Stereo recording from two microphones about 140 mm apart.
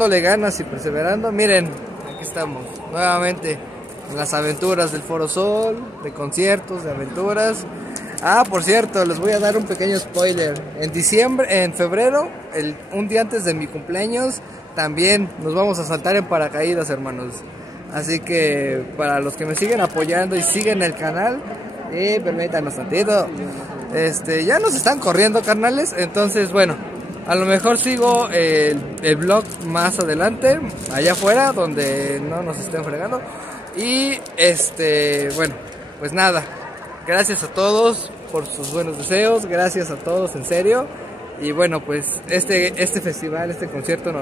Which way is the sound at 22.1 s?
25° right (ahead or behind).